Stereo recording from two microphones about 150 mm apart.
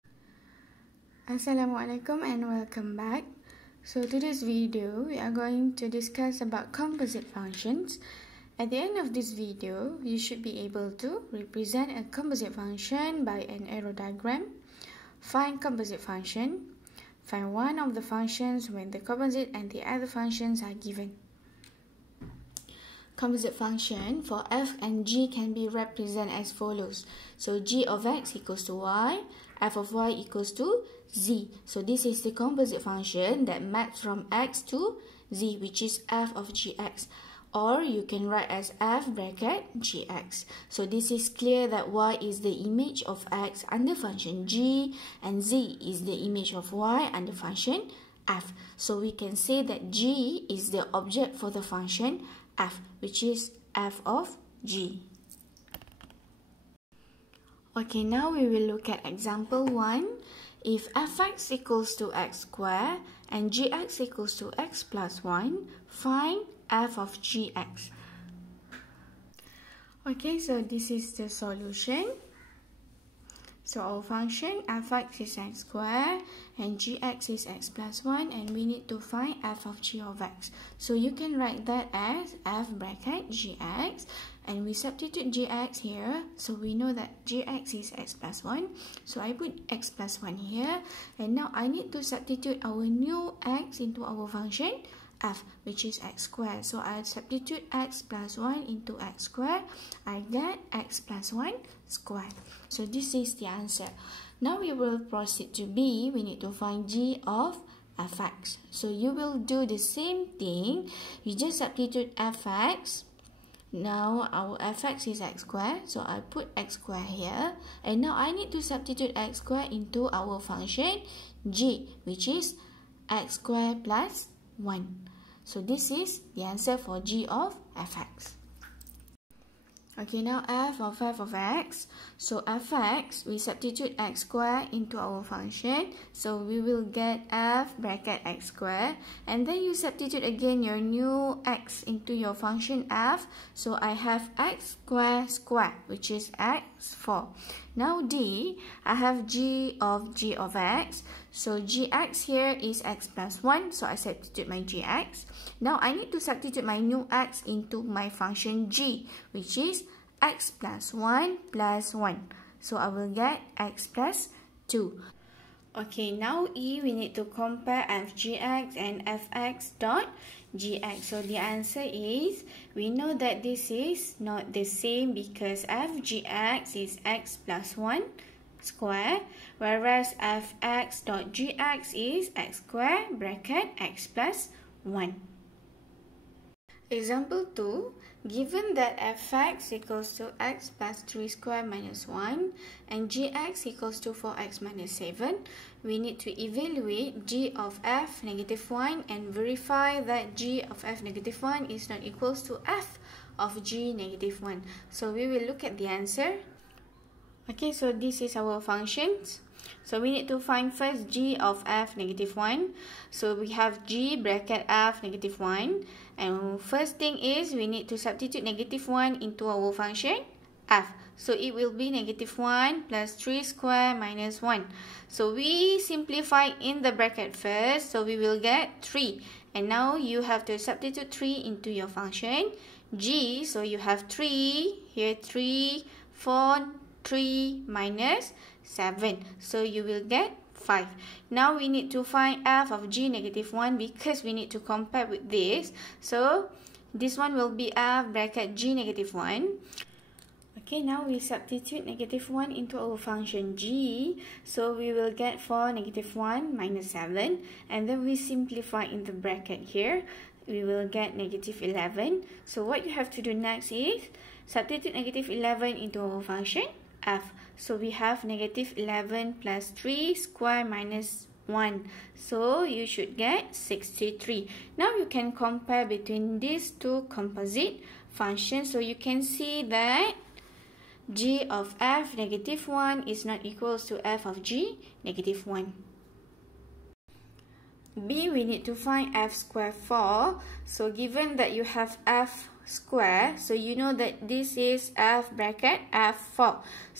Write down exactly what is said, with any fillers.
Assalamualaikum and welcome back. So today's video we are going to discuss about composite functions. At the end of this video, you should be able to represent a composite function by an arrow diagram, find composite function, find one of the functions when the composite and the other functions are given. Composite function for f and g can be represented as follows. So g of x equals to y, f of y equals to z. So this is the composite function that maps from x to z, which is f of gx. Or you can write as f bracket gx. So this is clear that y is the image of x under function g and z is the image of y under function f. So we can say that g is the object for the function f, which is f of g. Okay, now we will look at example one. If fx equals to x squared and gx equals to x plus one, find f of gx. Okay, so this is the solution. So our function fx is x squared and gx is x plus one, and we need to find f of g of x. So you can write that as f bracket gx, and we substitute gx here. So we know that gx is x plus one. So I put x plus one here, and now I need to substitute our new x into our function f, which is x squared. So I substitute x plus one into x squared. I get x plus one squared. So this is the answer. Now we will proceed to b. We need to find g of fx. So you will do the same thing. You just substitute fx. Now our fx is x squared. So I put x squared here. And now I need to substitute x squared into our function g, which is x squared plus one. So this is the answer for g of fx. Okay, now f of f of x. So fx, we substitute x squared into our function. So we will get f bracket x squared. And then you substitute again your new x into your function f. So I have x squared squared, which is x four. Now d, I have g of g of x. So gx here is x plus one. So I substitute my gx. Now I need to substitute my new x into my function g, which is x plus one plus one. So I will get x plus two. Okay, now e, we need to compare f gx and fx dot gx. So the answer is, we know that this is not the same because f gx is x plus one square, whereas fx dot gx is x square bracket x plus one. Example two, given that fx equals to x plus three squared minus one and gx equals to four x minus seven, we need to evaluate g of f negative one and verify that g of f negative one is not equals to f of g negative one. So we will look at the answer. Okay, so this is our functions. So we need to find first g of f negative one. So we have g bracket f negative one. And first thing is we need to substitute negative one into our function f. So it will be negative one plus three squared minus one. So we simplify in the bracket first. So we will get three. And now you have to substitute three into your function g. So you have three, here three, four, three minus seven. So you will get five. Now we need to find f of g negative one because we need to compare with this. So this one will be f bracket g negative one. Okay, now we substitute negative one into our function g. So we will get four negative one minus seven. And then we simplify in the bracket here. We will get negative eleven. So what you have to do next is substitute negative eleven into our function f. So we have negative eleven plus three squared minus one. So you should get sixty-three. Now you can compare between these two composite functions. So you can see that g of f negative one is not equals to f of g negative one. B, we need to find f squared four. So given that you have f square, so you know that this is f bracket f four.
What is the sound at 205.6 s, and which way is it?
A woman's voice, centre (ahead or behind).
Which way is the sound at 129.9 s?
20° left (ahead or behind).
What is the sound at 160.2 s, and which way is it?
A woman's voice, 20° left (ahead or behind).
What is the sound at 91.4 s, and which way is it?
A woman's voice, 20° left (ahead or behind).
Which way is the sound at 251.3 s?
10° left (ahead or behind).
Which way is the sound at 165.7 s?
10° left (ahead or behind).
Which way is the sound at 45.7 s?
25° left (ahead or behind).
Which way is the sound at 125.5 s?
25° left (ahead or behind).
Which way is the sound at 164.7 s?
25° left (ahead or behind).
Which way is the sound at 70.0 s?
10° left (ahead or behind).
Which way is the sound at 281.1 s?
5° left (ahead or behind).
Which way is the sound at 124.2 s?
25° left (ahead or behind).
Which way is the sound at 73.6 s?
20° left (ahead or behind).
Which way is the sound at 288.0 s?
15° left (ahead or behind).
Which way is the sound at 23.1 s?
30° left (ahead or behind).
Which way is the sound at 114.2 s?
35° left (ahead or behind).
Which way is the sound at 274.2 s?
10° left (ahead or behind).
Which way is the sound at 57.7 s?
15° left (ahead or behind).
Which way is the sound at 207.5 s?
10° left (ahead or behind).